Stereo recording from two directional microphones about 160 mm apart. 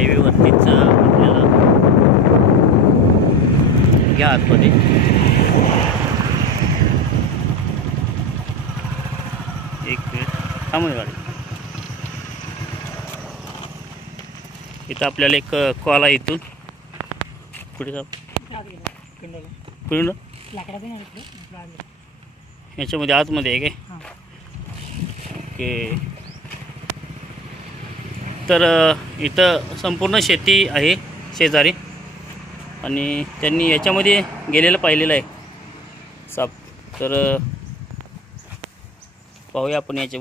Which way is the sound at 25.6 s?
5° left (ahead or behind).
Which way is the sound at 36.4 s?
15° left (ahead or behind).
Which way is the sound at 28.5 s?
Centre (ahead or behind).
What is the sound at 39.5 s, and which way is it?
Speech, 5° left (ahead or behind).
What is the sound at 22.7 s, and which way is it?
Speech, centre (ahead or behind).